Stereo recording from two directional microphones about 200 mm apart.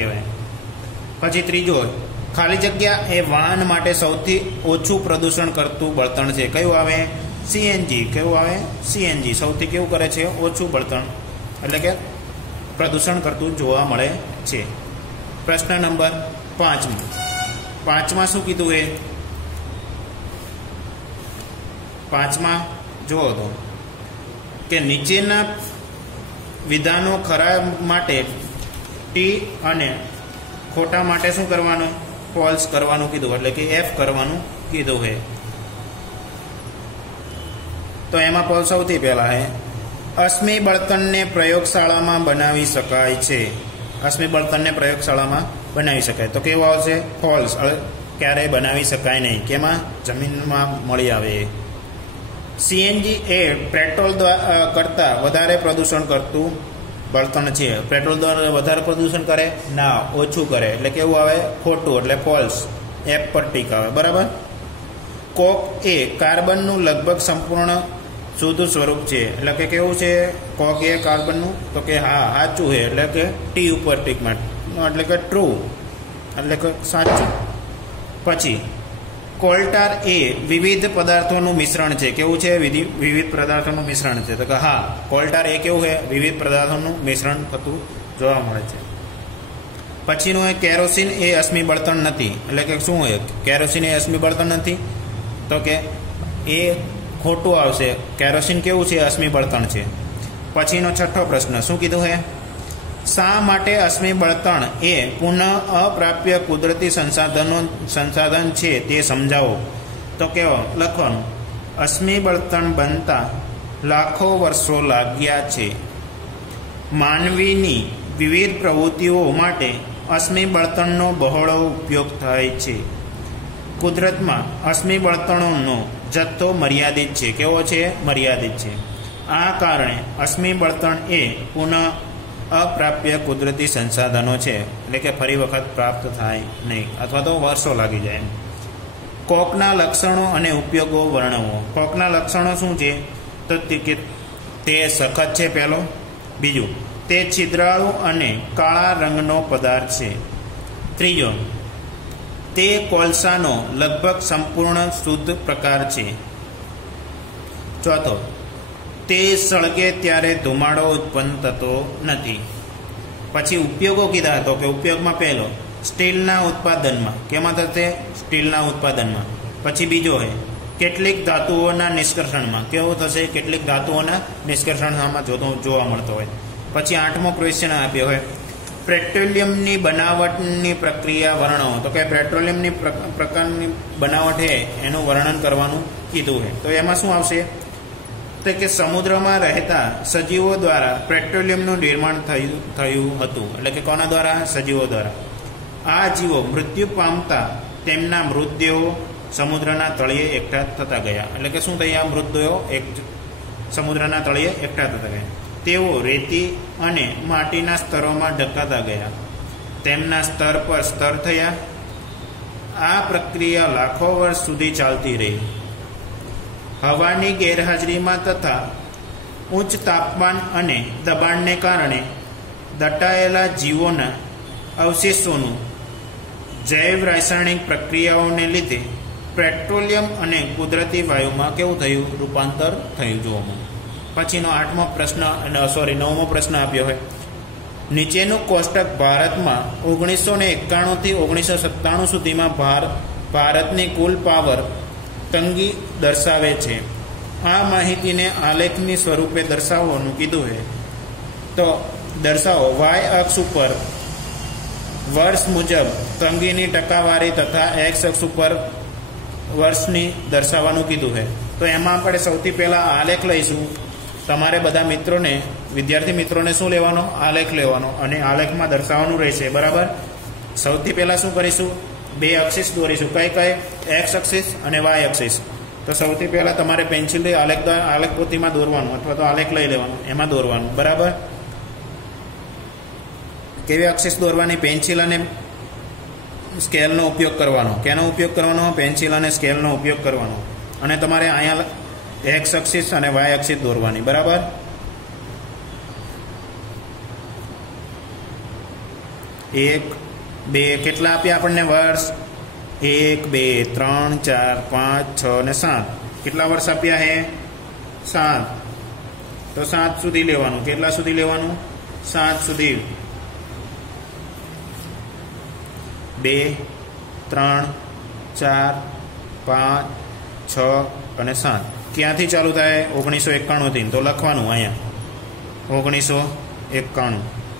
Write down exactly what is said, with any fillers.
કહેવાય. પછી ત્રીજો, ખાલી જગ્યા એ વાહન માટે સૌથી ઓછું પ્રદૂષણ કરતું બળતણ છે. કયું આવે? સીએનજી. કયું આવે? સીએનજી. સૌથી કેવું કરે છે? ઓછું બળતણ એટલે કે પ્રદૂષણ કરતું જોવા મળે છે. પ્રશ્ન નંબર પાંચમો. પાંચમાં શું કીધું? એ પાંચમાં જુઓ તો કે નીચેના વિધાનો ખરા માટે ટી અને ખોટા માટે શું કરવાનું? ફોલ્સ કરવાનું કીધું, એટલે કે એફ કરવાનું કીધું છે. તો એમાં પણ સૌથી પહેલા હે અશ્મિ બળતણને પ્રયોગશાળામાં બનાવી શકાય છે. અશ્મિ બળતણને પ્રયોગશાળામાં બનાવી શકાય. તો કેવું આવશે? ફોલ્સ. ક્યારેય બનાવી શકાય નહીં. કેમાં? જમીનમાં મળી આવે. સીએનજી એ પેટ્રોલ કરતાં વધારે પ્રદૂષણ કરતું બળતણ છે. પેટ્રોલ દ્વારા વધારે પ્રદૂષણ કરે? ના, ઓછું કરે. એટલે કેવું આવે? ખોટું. એટલે ફોલ્સ. એફ પર ટીક આવે. બરાબર. કોક એ કાર્બનનું લગભગ સંપૂર્ણ શુદ્ધ સ્વરૂપ છે. એટલે કે કેવું છે? કોક એ કાર્બનનું? તો કે હા, સાચું છે. એટલે કે ટી ઉપર ટીકમાં, એટલે કે ટ્રુ, એટલે કે સાચું. પછી કોલ્ટાર એ વિવિધ પદાર્થોનું મિશ્રણ છે. કેવું છે? વિવિધ પદાર્થોનું મિશ્રણ છે. તો કે હા, કોલ્ટાર એ કેવું છે? વિવિધ પદાર્થોનું મિશ્રણ થતું જોવા મળે છે. પછીનું એ કેરોસીન એ અશ્મિ બળતણ નથી. એટલે કે શું હોય? કેરોસીન એ અશ્મિ બળતણ નથી. તો કે એ ખોટું આવશે. કેરોસીન કેવું છે? અશ્મિ બળતણ છે. પછીનો છઠ્ઠો પ્રશ્ન શું કીધું છે? શા માટે અશ્મિ બળતણ એ પુનઃ અપ્રાપ્ય કુદરતી સંસાધનો સંસાધન છે તે સમજાવો. તો કેવો લખવાનું? અશ્મિ બળતણ બનતા લાખો વર્ષો લાગ્યા છે. માનવીની વિવિધ પ્રવૃત્તિઓ માટે અશ્મિ બળતણનો બહોળો ઉપયોગ થાય છે. કુદરતમાં અશ્મિ બળતણોનો જથ્થો મર્યાદિત છે. કેવો છે? મર્યાદિત છે. આ કારણે અશ્મિ બળતણ એ પુનઃ અપ્રાપ્ય કુદરતી સંસાધનો છે. એટલે કે ફરી વખત પ્રાપ્ત થાય નહીં, અથવા તો વર્ષો લાગી જાય. કોકના લક્ષણો અને ઉપયોગો વર્ણવો. કોકના લક્ષણો શું છે? તો તે સખત છે પહેલો. બીજું, તે છિદ્રાળુ અને કાળા રંગનો પદાર્થ છે. ત્રીજો, તે કોલસાનો લગભગ સંપૂર્ણ શુદ્ધ પ્રકાર છે. ચોથો, તે સળગે ત્યારે ધુમાડો ઉત્પન્ન થતો નથી. પછી ઉપયોગો કીધા હતો કે ઉપયોગમાં પહેલો સ્ટીલના ઉત્પાદનમાં. કેમાં થશે? સ્ટીલના ઉત્પાદનમાં. પછી બીજો છે કેટલીક ધાતુઓના નિષ્કર્ષણમાં. કેવું થશે? કેટલીક ધાતુઓના નિષ્કર્ષણમાં જોતો જોવા મળતો હોય. પછી આઠમો ક્વેશ્ચન આપ્યો હોય पेट्रोलियमनी बनावटनी प्रक्रिया वर्णो, तो के पेट्रोलियमनी प्रकारनी बनावट है एनु वर्णन करवानुं कीधुं है। तो एमां शुं आवशे तो कि समुद्र में रहता सजीवों द्वारा पेट्रोलियमनु निर्माण थयुं हतुं, एटले के कोना द्वारा? सजीवों द्वारा। आ जीवो मृत्यु पामता तेमना मृतदेहो समुद्रना तळिये एकठा थता गया, एटले के शुं थया? मृतदेहो एक समुद्रना तळिये एकठा थता गया। तेओ रेती अने माटीना स्तरोमां ढकाता गया, तेमना स्तर पर स्तर थया। आ प्रक्रिया लाखों वर्ष सुधी चालती रही। हवानी गैरहाजरी में तथा उच्च तापमान अने दबाण ने कारणे दटायेला जीवोना अवशेषोनुं जैव रासायणिक प्रक्रियाओं ने लीधे पेट्रोलियम अने कुदरती वायु में केवुं थयुं? रूपांतर थयुं। जोवा मळे। पछीनो आठमो प्रश्न अने सॉरी नवमो प्रश्न आप्यो है। नीचेनुं कोष्टक भारत में ओगनीस सौ एकाणु थी ओगनीस सौ सत्ताणु सुधी में भारतनी कुल पावर तंगी दर्शावे छे। आ माहिती ने आलेखनी स्वरूपे दर्शाववानुं कीधुं है। तो दर्शावो वाय अक्ष पर वर्ष मुजब तंगीनी टकावारी तथा एक्स अक्ष पर वर्षनी दर्शाववानुं कीधुं है। तो एमां आपणे सौथी पहेला आलेख लईशुं। तमारे बधा मित्रों ने विद्यार्थी मित्रों ने शुं लेवानो? आलेख लेवानो अने आलेख में दर्शाववानुं रहेशे। बराबर। सौथी पहेला शुं करीशुं? बे अक्षिस दोरीशुं। कई कई? एक्स अक्षिस अने वाय अक्षिस। तो सौथी पहेला तमारे पेन्सिल थी आलेख आलेख पोथी में दौरवानुं अथवा तो आलेख लई लेवानुं, एमां दौरवानुं। बराबर। केवी अक्षिस दौरवानी? पेन्सिल अने स्केलनो उपयोग करवानो। केनो उपयोग करवानो? पेन्सिल अने स्केलनो उपयोग करवानो। अने तमारे अहींया एक्स अक्षिस अने वाय अक्षिस दौरवानी। बराबर। एक बे केटला आप्या आपणने वर्ष? एक बे त्रण चार पांच छ ने सात। केटला वर्ष आप्या है? सात। तो सात सुधी लेवानुं। केटला सुधी लेवानुं? सात सुधी। बे त्रण चार पांच छ अने सात क्यांथी चालू थाय? ओगनीस सौ एकाणु थी। तो लखवानुं अहींया ओगनीस सौ एकाणु।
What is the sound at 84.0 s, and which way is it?
A man's voice, 55° left (ahead or behind).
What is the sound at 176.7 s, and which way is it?
A man's voice, 55° left (ahead or behind).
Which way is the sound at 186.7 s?
50° left (ahead or behind).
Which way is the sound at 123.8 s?
55° left (ahead or behind).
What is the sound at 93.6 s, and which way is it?
A man's voice, 50° left (ahead or behind).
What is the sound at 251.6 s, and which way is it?
A man's voice, 50° left (ahead or behind).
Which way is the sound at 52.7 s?
50° left (ahead or behind).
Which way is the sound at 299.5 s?
55° left (ahead or behind).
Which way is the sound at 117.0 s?
55° left (ahead or behind).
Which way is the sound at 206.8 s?
55° left (ahead or behind).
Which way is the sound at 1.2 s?
55° left (ahead or behind).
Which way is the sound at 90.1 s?
55° left (ahead or behind).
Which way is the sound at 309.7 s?
55° left (ahead or behind).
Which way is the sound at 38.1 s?
50° left (ahead or behind).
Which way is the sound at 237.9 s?
50° left (ahead or behind).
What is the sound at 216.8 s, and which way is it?
A man's voice, 55° left (ahead or behind).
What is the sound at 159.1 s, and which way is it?
A man's voice, 55° left (ahead or behind).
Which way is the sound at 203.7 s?
55° left (ahead or behind).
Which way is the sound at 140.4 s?
55° left (ahead or behind).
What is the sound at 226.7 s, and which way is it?
A man's voice, 55° left (ahead or behind).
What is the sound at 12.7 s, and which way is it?
A man's voice, 50° left (ahead or behind).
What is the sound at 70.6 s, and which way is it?
A man's voice, 50° left (ahead or behind).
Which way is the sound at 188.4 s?
55° left (ahead or behind).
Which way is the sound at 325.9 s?
55° left (ahead or behind).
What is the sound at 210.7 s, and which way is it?
A man's voice, 55° left (ahead or behind).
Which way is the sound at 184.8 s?
45° left (ahead or behind).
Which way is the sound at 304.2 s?
55° left (ahead or behind).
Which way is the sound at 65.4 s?
50° left (ahead or behind).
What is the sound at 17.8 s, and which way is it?
A man's voice, 55° left (ahead or behind).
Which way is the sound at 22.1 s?
55° left (ahead or behind).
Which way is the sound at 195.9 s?
55° left (ahead or behind).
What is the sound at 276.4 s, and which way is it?
A man's voice, 50° left (ahead or behind).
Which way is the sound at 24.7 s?
50° left (ahead or behind).